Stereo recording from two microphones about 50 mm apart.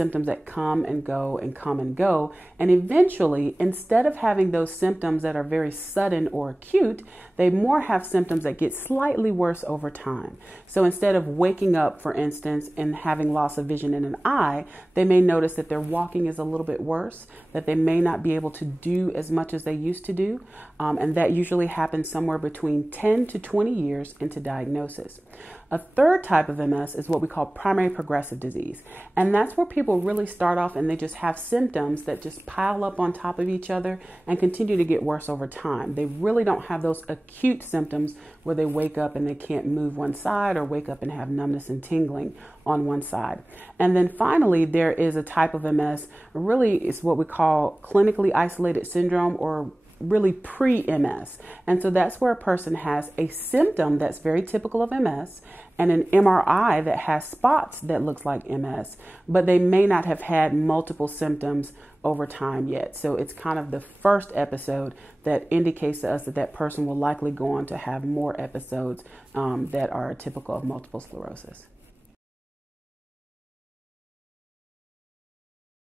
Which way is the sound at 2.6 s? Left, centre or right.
Right.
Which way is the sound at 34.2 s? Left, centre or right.
Right.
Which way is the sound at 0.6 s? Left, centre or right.
Centre.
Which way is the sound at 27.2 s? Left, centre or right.
Left.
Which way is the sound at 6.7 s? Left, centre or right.
Centre.